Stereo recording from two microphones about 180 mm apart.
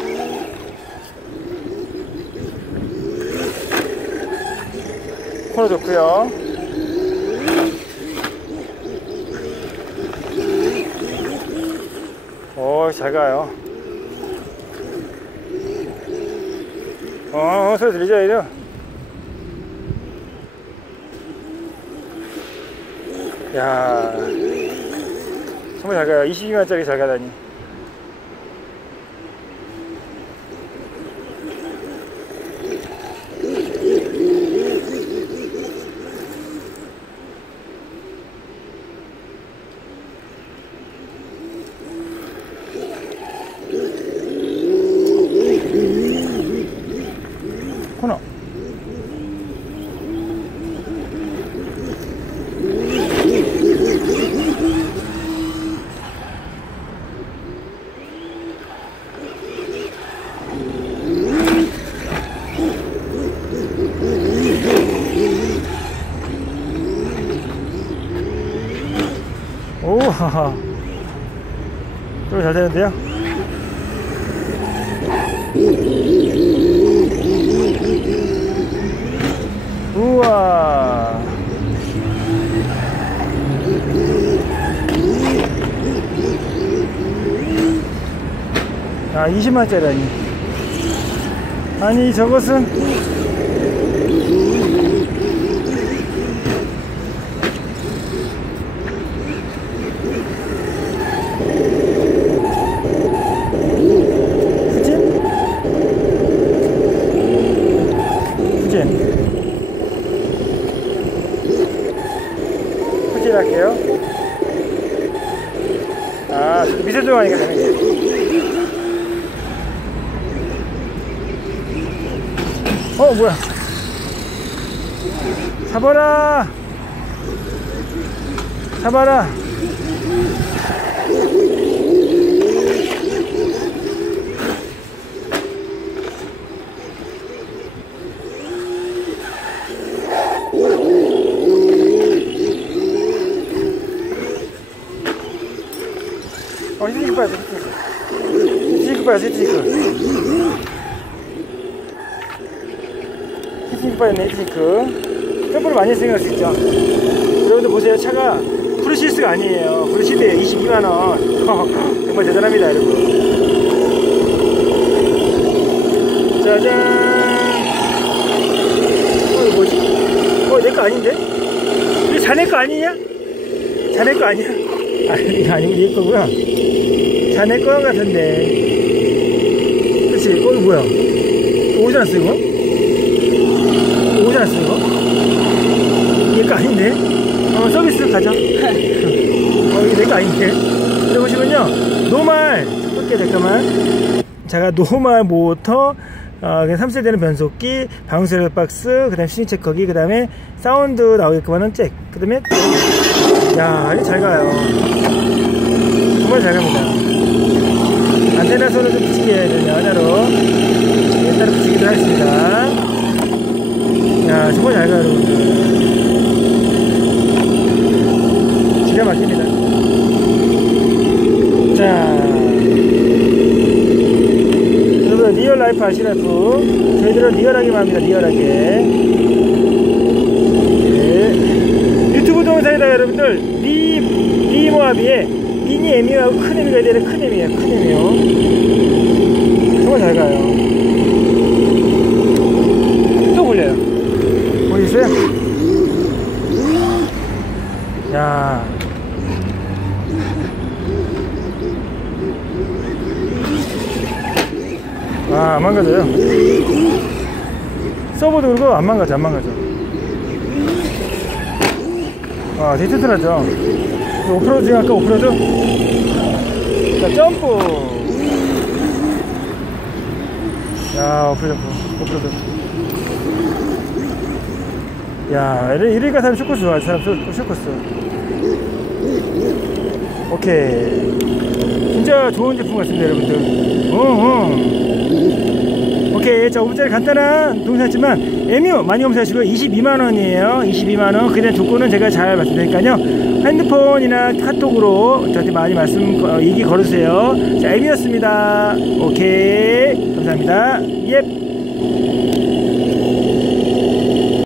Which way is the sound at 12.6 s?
10° left (ahead or behind).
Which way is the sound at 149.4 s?
10° right (ahead or behind).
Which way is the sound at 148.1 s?
15° right (ahead or behind).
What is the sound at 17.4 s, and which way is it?
Speech, 5° left (ahead or behind).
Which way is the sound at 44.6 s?
10° left (ahead or behind).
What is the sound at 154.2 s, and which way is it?
Speech, 10° left (ahead or behind).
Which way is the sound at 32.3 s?
5° right (ahead or behind).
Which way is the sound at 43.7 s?
15° right (ahead or behind).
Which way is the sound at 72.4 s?
10° left (ahead or behind).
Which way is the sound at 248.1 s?
10° left (ahead or behind).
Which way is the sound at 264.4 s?
10° left (ahead or behind).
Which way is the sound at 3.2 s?
15° right (ahead or behind).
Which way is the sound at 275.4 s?
10° left (ahead or behind).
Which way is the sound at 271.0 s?
15° left (ahead or behind).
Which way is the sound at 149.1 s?
10° left (ahead or behind).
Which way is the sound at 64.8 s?
5° left (ahead or behind).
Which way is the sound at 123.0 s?
15° left (ahead or behind).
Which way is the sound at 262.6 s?
15° left (ahead or behind).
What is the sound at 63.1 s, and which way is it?
Vehicle, 15° right (ahead or behind).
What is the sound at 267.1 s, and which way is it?
Speech, 10° left (ahead or behind).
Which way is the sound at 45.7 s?
15° right (ahead or behind).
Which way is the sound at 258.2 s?
10° left (ahead or behind).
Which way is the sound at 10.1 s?
Centre (ahead or behind).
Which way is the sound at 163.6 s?
Centre (ahead or behind).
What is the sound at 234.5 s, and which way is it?
Vehicle, 10° left (ahead or behind).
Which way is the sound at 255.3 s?
10° left (ahead or behind).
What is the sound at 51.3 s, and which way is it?
Vehicle, 15° right (ahead or behind).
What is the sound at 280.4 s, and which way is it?
Speech, 15° left (ahead or behind).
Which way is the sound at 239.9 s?
15° left (ahead or behind).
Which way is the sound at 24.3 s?
10° right (ahead or behind).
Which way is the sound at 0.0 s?
5° left (ahead or behind).